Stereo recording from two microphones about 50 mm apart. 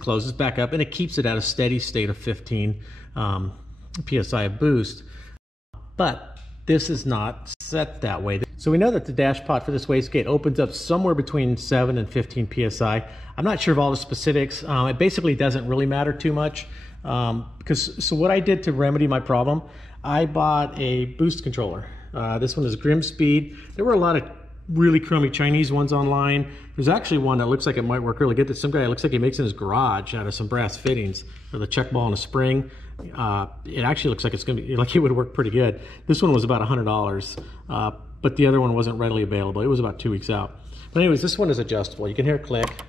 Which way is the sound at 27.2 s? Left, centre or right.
Right.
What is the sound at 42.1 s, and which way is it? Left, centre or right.
Speech, right.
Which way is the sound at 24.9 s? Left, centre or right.
Right.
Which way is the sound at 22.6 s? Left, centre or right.
Right.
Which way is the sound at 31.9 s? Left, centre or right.
Right.